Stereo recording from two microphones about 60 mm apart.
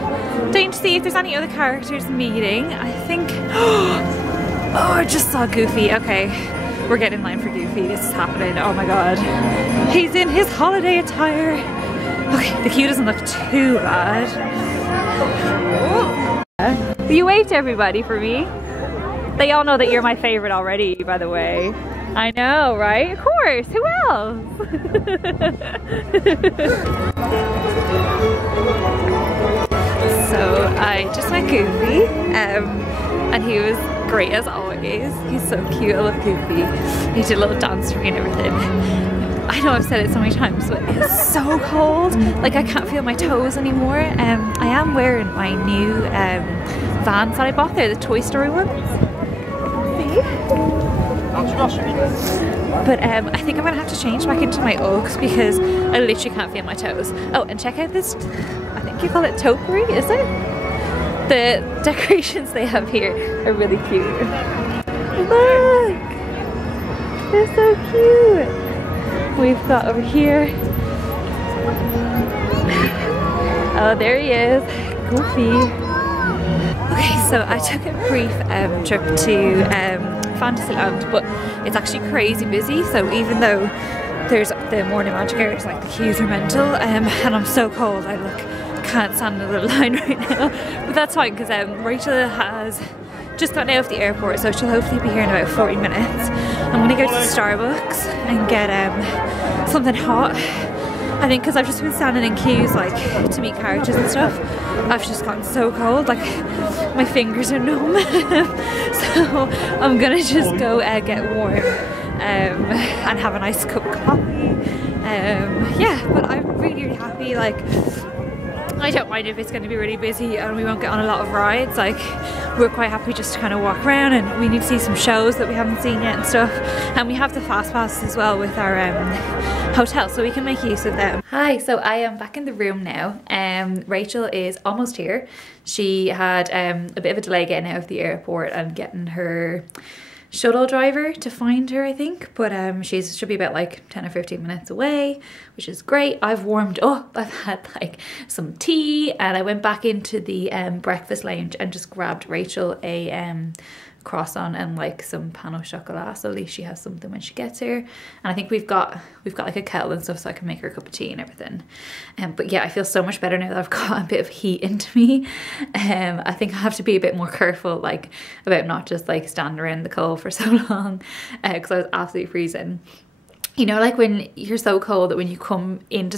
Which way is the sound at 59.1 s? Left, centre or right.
Centre.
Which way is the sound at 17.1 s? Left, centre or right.
Centre.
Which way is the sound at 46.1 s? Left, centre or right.
Centre.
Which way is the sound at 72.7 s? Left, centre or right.
Centre.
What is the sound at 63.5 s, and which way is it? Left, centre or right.
Speech, left.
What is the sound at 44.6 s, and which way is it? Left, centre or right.
A woman's voice, centre.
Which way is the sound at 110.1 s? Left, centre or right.
Centre.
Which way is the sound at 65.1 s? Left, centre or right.
Centre.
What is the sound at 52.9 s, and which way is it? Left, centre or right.
A woman's voice, centre.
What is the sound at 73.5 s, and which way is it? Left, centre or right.
A child's voice, centre.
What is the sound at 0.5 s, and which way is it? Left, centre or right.
A woman's voice, centre.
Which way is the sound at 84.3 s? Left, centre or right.
Centre.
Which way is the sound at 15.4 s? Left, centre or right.
Centre.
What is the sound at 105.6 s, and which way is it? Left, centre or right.
A woman's voice, centre.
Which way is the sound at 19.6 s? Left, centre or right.
Left.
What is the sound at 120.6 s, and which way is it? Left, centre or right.
A woman's voice, centre.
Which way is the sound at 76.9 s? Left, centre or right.
Centre.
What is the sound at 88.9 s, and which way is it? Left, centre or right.
A woman's voice, centre.